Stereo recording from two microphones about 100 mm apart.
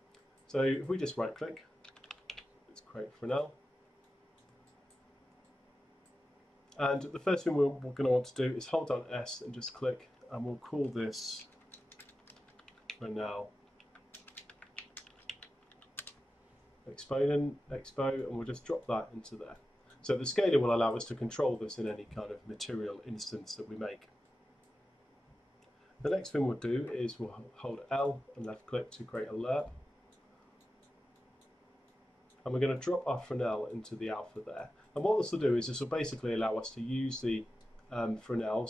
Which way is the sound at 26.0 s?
5° left (ahead or behind).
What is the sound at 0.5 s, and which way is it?
Typing, 5° left (ahead or behind).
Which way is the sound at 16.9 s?
10° left (ahead or behind).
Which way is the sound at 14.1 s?
20° left (ahead or behind).